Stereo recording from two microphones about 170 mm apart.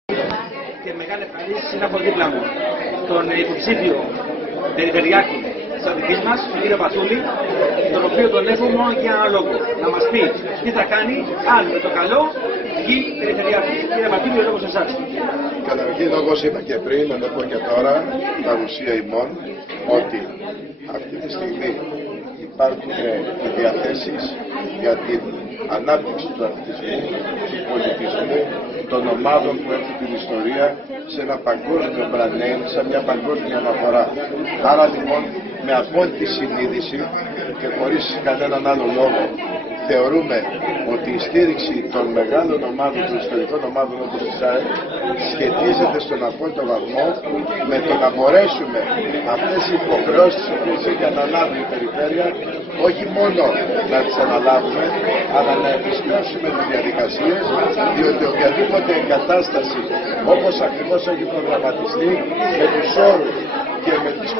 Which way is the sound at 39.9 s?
Centre (ahead or behind).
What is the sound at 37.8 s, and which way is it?
A man's voice, centre (ahead or behind).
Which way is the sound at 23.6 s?
Centre (ahead or behind).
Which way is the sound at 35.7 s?
Centre (ahead or behind).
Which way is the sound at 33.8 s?
20° right (ahead or behind).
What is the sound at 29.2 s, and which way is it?
Speech, 15° right (ahead or behind).